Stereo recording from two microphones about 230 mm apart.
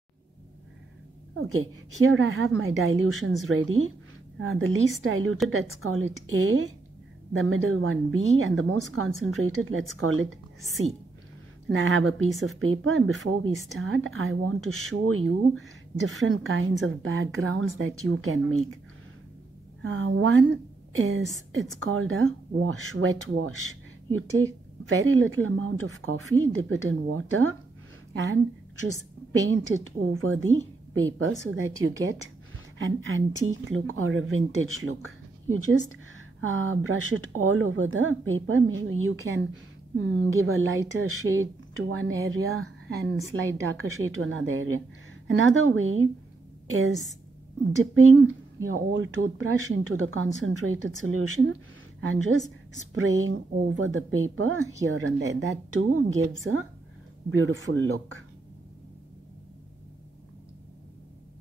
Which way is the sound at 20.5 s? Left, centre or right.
Right.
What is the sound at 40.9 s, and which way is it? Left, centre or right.
A woman's voice, right.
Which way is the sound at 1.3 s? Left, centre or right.
Right.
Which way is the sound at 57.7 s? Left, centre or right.
Right.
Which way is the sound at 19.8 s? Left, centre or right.
Right.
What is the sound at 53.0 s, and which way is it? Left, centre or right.
A woman's voice, right.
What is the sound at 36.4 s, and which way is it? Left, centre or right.
Speech, right.